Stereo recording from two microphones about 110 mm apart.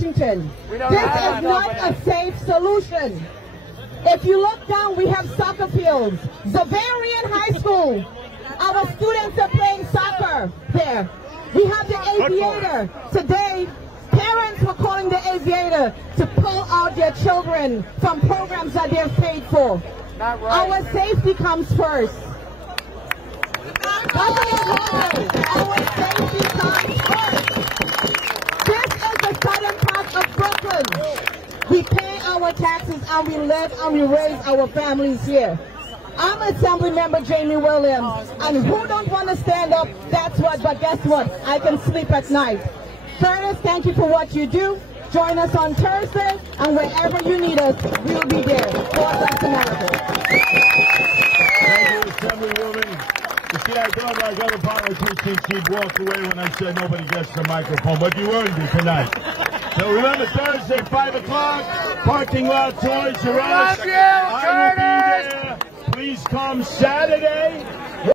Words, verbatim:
Washington. This is not a safe solution. If you look down, we have soccer fields. Zavarian High School. Our students are playing soccer there. We have the Aviator. Today, parents were calling the Aviator to pull out their children from programs that they're paid for. Not right. Our safety comes first. Our safety comes first. This is the southern part of Brooklyn. We pay our taxes and we live and we raise our families here. I'm Assemblymember Jamie Williams, and who don't want to stand up, that's what, but guess what? I can sleep at night. Curtis, thank you for what you do. Join us on Thursday, and wherever you need us, we will be there. God bless America. Thank you, Assemblywoman. You see, I thought like other politicians, she'd walk away when I said nobody gets the microphone, but you earned it tonight. So remember, Thursday, five o'clock, parking lot, Toys R Us. I will be there. Please come Saturday.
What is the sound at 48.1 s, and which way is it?
Speech, 5° left (ahead or behind).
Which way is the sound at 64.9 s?
5° right (ahead or behind).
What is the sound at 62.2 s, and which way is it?
A man's voice, 25° left (ahead or behind).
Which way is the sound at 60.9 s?
35° left (ahead or behind).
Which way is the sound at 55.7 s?
5° left (ahead or behind).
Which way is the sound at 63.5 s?
Centre (ahead or behind).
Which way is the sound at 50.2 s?
Centre (ahead or behind).